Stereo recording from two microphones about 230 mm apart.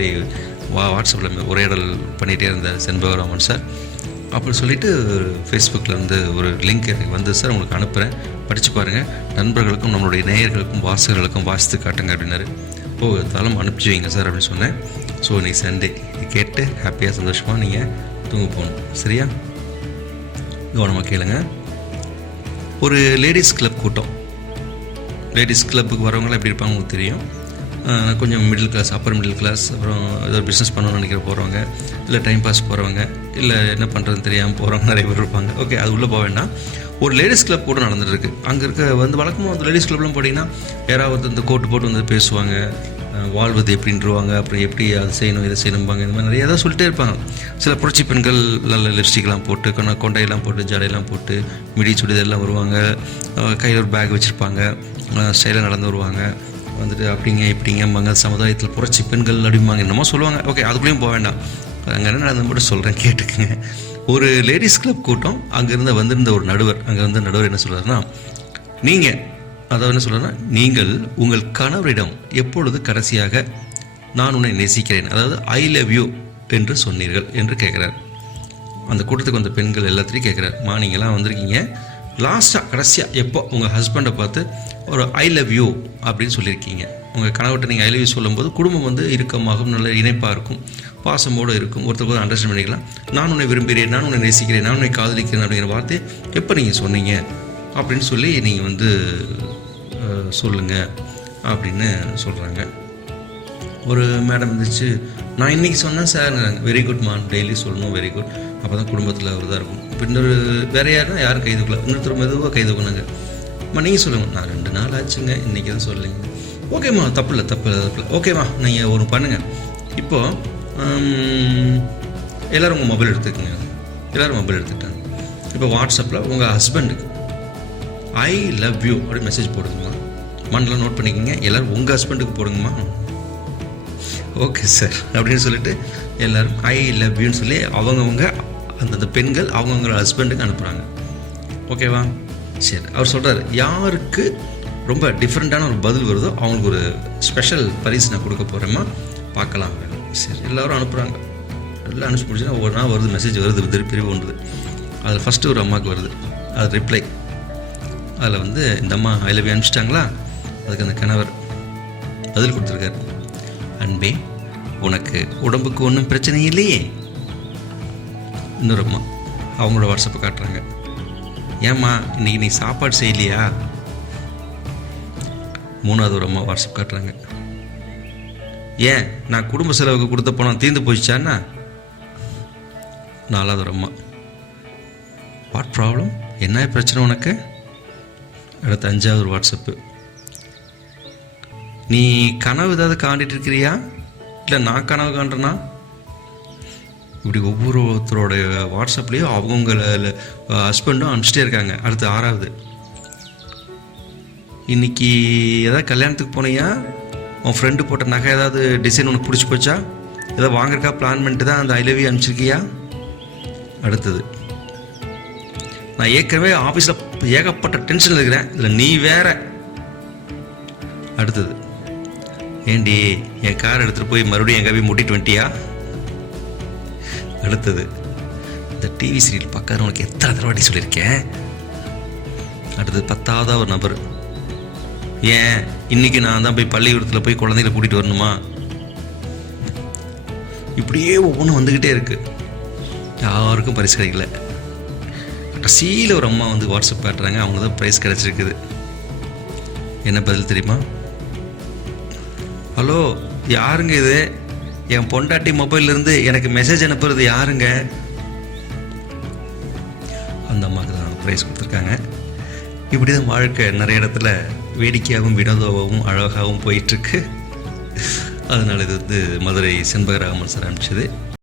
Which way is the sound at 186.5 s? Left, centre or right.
Left.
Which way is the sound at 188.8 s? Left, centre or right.
Left.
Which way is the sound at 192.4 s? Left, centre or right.
Left.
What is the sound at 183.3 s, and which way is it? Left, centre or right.
Speech, left.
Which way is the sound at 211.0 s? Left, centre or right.
Left.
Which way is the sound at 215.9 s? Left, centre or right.
Left.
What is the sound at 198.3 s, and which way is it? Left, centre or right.
A man's voice, left.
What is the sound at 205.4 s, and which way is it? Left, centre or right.
A man's voice, left.